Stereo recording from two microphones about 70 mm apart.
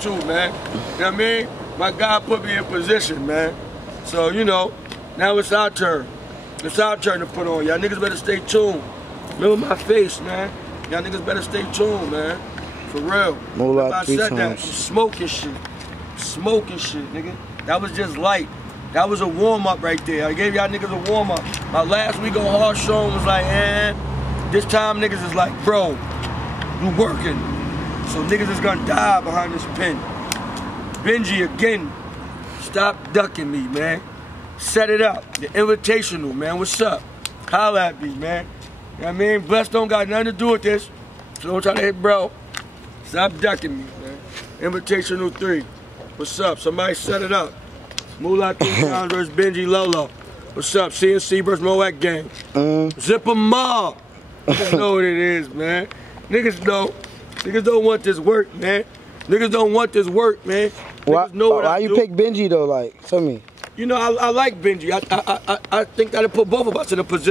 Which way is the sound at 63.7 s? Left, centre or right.
Centre.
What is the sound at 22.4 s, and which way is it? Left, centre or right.
A man's voice, centre.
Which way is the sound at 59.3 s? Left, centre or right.
Centre.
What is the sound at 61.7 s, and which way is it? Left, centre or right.
Speech, right.